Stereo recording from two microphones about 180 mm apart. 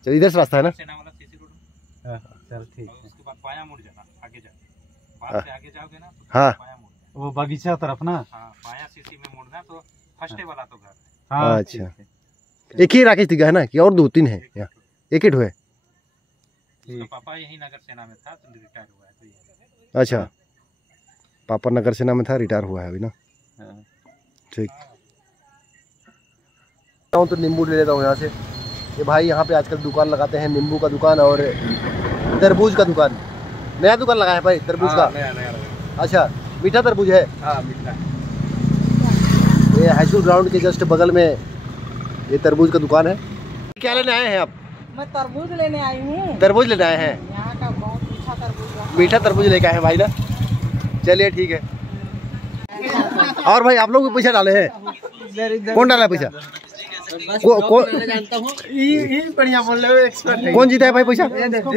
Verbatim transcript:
चल इधर से रास्ता है ना, सेना वाला सीसी रोड। चल ठीक है, उसके बाद बायां मुड़ जाना, आगे जा, बाहर से आगे जाओगे ना तो हाँ बायां मुड़, वो बगीचा तरफ ना, हाँ बायां सीसी में मुड़ना तो फर्स्ट वाला तो घर। हाँ अच्छा, एक ही राकेश दिखा है ना कि और दो तीन है यहाँ? एक ही है। पापा यही नगर सेना में था तो रिटायर हुआ है तो। अच्छा, पापा नगर सेना में था, रिटायर हुआ है अभी ना। ठीक, तो नींबू ले लेता हूँ यहाँ से। ये भाई यहाँ पे आजकल दुकान लगाते हैं, नींबू का दुकान और तरबूज का दुकान। नया दुकान लगा है भाई तरबूज का? नया नया लगा। अच्छा, मीठा तरबूज है? हाँ मीठा। ये हाई स्कूल ग्राउंड के जस्ट बगल में ये तरबूज का दुकान है। क्या लेने आए हैं आप? मैं तरबूज लेने आई हूँ। तरबूज लेने आए हैं? यहाँ का बहुत मीठा तरबूज। मीठा तरबूज लेके आए हैं भाई ना। चलिए ठीक है। और भाई आप लोग भी पैसा डाले हैं? कौन डाला है पैसा? को, को, जानता हूँ। बढ़िया बोल रहे हो, एक्सपर्ट है। कौन जीता है भाई पैसा?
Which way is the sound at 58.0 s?
75° right (ahead or behind).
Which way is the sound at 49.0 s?
Centre (ahead or behind).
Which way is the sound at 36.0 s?
Centre (ahead or behind).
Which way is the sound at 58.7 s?
65° right (ahead or behind).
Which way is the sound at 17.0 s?
25° right (ahead or behind).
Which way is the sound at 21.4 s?
5° left (ahead or behind).